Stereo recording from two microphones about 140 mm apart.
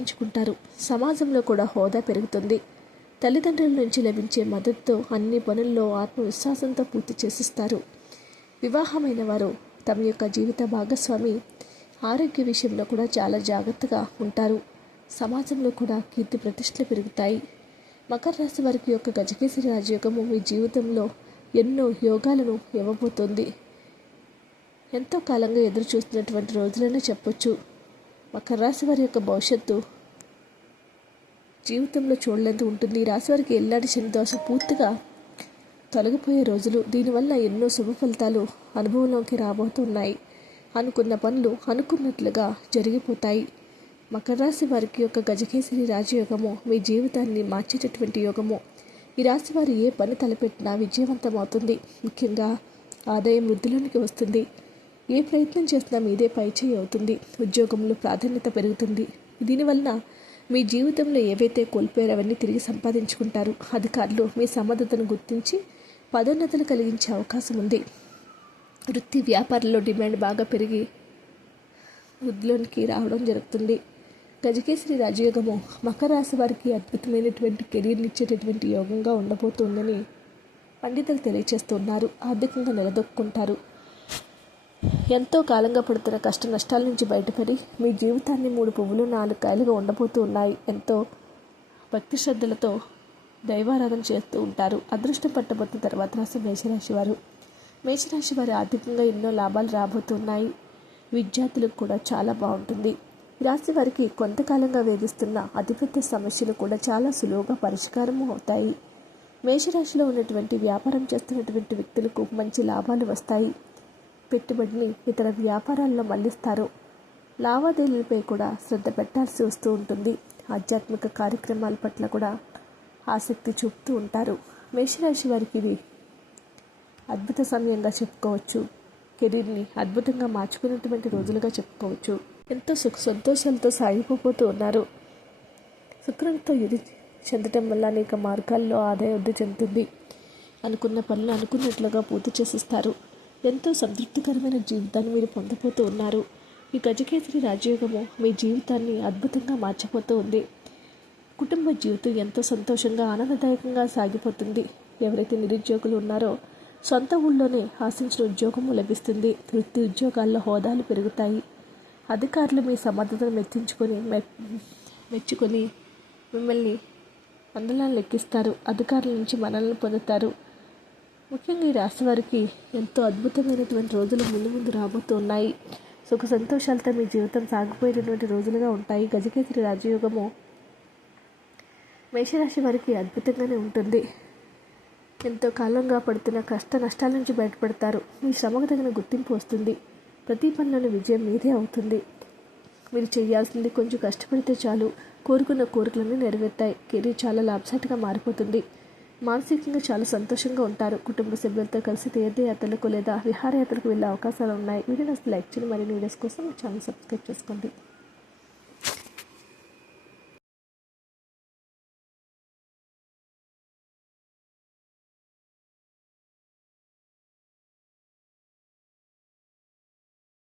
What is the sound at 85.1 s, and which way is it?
Speech, 30° left (ahead or behind).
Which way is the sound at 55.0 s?
30° left (ahead or behind).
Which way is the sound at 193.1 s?
15° right (ahead or behind).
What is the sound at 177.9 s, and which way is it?
Speech, 20° left (ahead or behind).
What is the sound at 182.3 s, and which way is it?
Speech, 15° right (ahead or behind).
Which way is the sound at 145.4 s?
35° left (ahead or behind).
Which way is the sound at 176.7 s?
10° right (ahead or behind).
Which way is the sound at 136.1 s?
15° left (ahead or behind).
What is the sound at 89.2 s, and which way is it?
Speech, 25° left (ahead or behind).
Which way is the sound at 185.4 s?
10° right (ahead or behind).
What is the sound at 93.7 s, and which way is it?
Speech, 30° left (ahead or behind).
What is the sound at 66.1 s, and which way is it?
Speech, 20° left (ahead or behind).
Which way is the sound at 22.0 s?
25° left (ahead or behind).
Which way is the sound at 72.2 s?
20° left (ahead or behind).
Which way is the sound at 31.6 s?
20° left (ahead or behind).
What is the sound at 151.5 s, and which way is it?
A woman's voice, 30° left (ahead or behind).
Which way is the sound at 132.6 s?
35° left (ahead or behind).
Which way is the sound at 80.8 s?
15° left (ahead or behind).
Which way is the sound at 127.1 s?
20° left (ahead or behind).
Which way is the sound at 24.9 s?
25° left (ahead or behind).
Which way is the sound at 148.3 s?
30° left (ahead or behind).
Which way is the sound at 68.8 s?
15° left (ahead or behind).